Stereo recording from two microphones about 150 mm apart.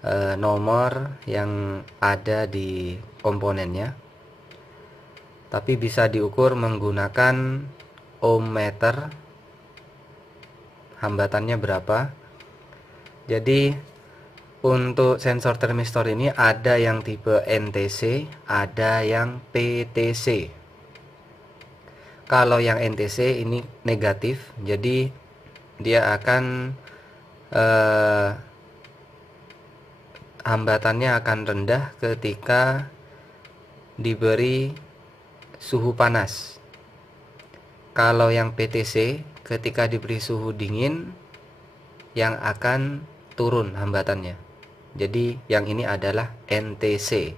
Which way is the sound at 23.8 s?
Centre (ahead or behind).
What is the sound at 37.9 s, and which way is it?
Speech, centre (ahead or behind).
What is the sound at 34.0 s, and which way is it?
Speech, centre (ahead or behind).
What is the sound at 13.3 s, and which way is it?
Speech, centre (ahead or behind).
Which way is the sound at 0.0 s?
Centre (ahead or behind).